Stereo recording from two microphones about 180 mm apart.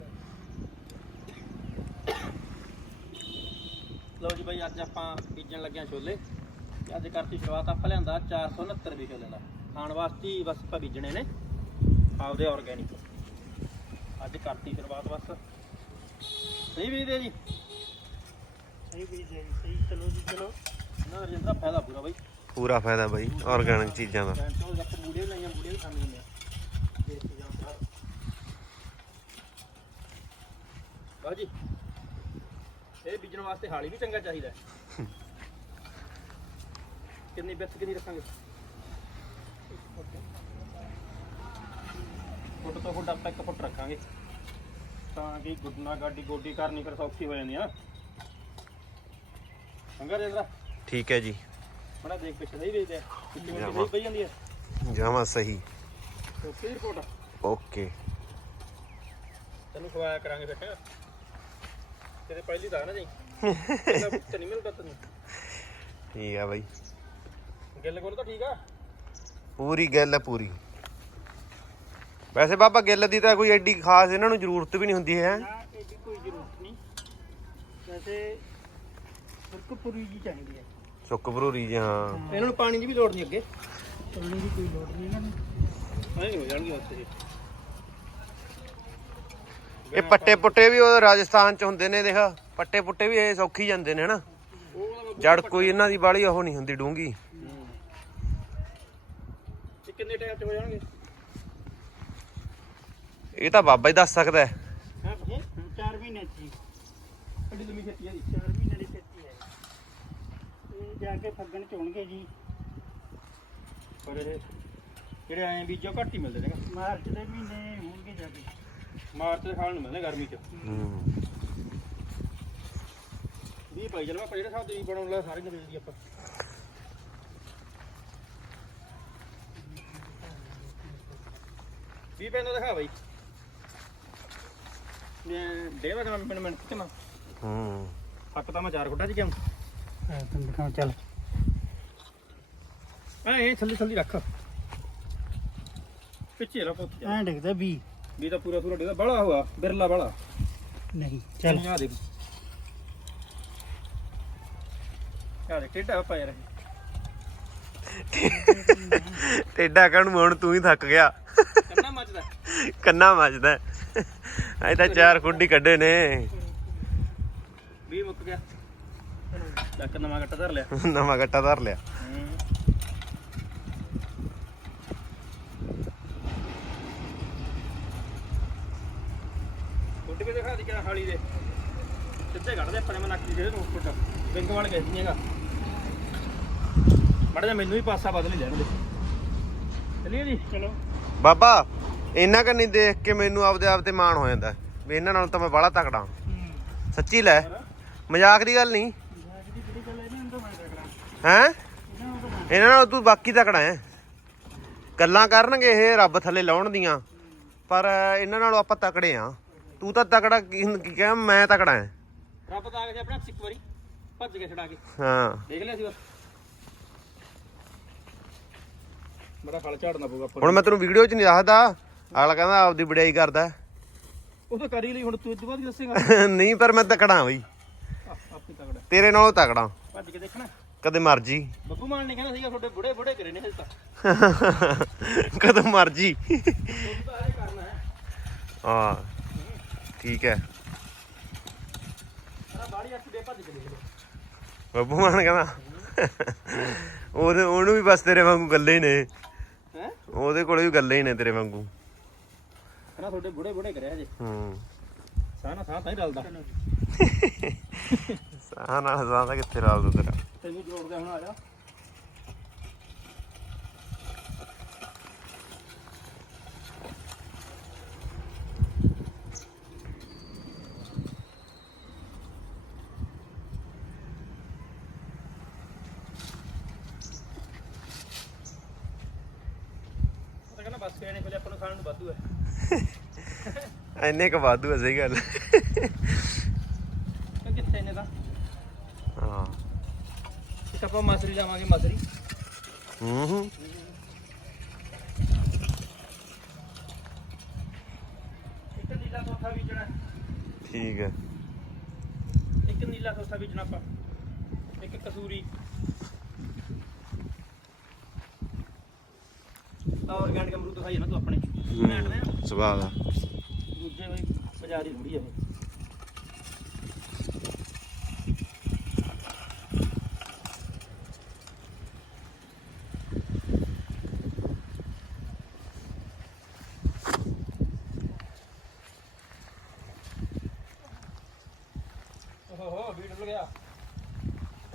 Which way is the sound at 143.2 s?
45° left (ahead or behind).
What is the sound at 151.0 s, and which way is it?
Speech, 60° left (ahead or behind).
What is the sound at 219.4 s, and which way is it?
Speech, 10° left (ahead or behind).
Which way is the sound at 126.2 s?
15° left (ahead or behind).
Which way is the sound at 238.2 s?
Centre (ahead or behind).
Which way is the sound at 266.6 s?
5° left (ahead or behind).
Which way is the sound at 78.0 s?
5° right (ahead or behind).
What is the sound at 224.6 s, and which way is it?
Speech, 10° left (ahead or behind).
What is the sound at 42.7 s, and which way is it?
Speech, 5° left (ahead or behind).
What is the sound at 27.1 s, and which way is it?
Speech, centre (ahead or behind).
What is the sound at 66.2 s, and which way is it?
Speech, 15° left (ahead or behind).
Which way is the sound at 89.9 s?
5° left (ahead or behind).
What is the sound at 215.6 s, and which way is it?
Speech, 5° left (ahead or behind).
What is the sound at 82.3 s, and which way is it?
Speech, 60° left (ahead or behind).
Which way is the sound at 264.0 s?
5° left (ahead or behind).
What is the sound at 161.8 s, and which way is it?
Speech, centre (ahead or behind).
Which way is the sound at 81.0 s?
10° left (ahead or behind).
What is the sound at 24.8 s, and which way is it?
Speech, 35° left (ahead or behind).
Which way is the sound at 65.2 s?
15° left (ahead or behind).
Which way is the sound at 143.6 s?
35° left (ahead or behind).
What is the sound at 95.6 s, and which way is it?
A man's voice, 15° left (ahead or behind).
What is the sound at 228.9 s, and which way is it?
Speech, 15° left (ahead or behind).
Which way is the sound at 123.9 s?
5° left (ahead or behind).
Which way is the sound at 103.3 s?
10° left (ahead or behind).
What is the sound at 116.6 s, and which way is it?
Speech, 5° left (ahead or behind).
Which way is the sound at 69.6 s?
15° left (ahead or behind).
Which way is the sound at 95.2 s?
10° left (ahead or behind).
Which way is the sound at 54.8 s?
15° left (ahead or behind).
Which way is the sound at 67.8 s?
Centre (ahead or behind).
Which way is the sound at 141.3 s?
5° left (ahead or behind).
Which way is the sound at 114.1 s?
55° left (ahead or behind).